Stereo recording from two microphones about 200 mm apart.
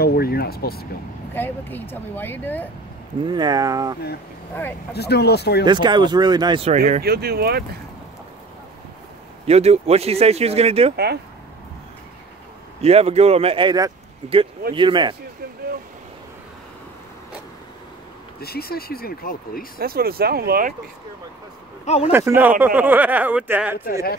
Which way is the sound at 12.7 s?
30° right (ahead or behind).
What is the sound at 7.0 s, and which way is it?
Speech, 50° right (ahead or behind).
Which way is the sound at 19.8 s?
50° right (ahead or behind).